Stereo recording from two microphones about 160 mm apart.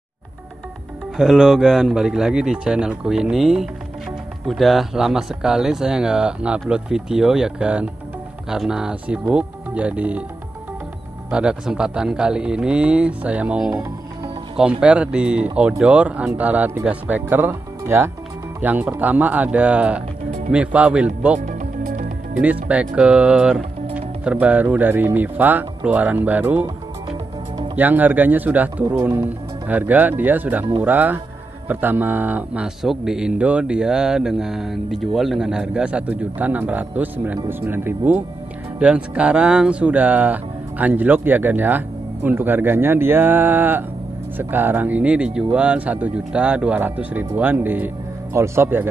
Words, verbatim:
Halo gan, balik lagi di channelku ini. Udah lama sekali saya nggak ngupload video ya kan, karena sibuk. Jadi pada kesempatan kali ini saya mau compare di outdoor antara tiga speaker ya. Yang pertama ada Miva Wheelbox. Ini speaker terbaru dari Miva, keluaran baru, yang harganya sudah turun harga. Dia sudah murah. Pertama masuk di Indo dia dengan dijual dengan harga satu juta enam ratus sembilan puluh sembilan ribu, dan sekarang sudah anjlok ya kan ya. Untuk harganya dia sekarang ini dijual satu juta dua ratus ribuan di all shop ya kan.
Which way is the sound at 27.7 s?
10° right (ahead or behind).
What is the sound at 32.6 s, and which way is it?
Speech, 5° right (ahead or behind).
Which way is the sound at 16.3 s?
10° right (ahead or behind).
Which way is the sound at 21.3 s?
55° right (ahead or behind).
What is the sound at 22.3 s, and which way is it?
Speech, 10° right (ahead or behind).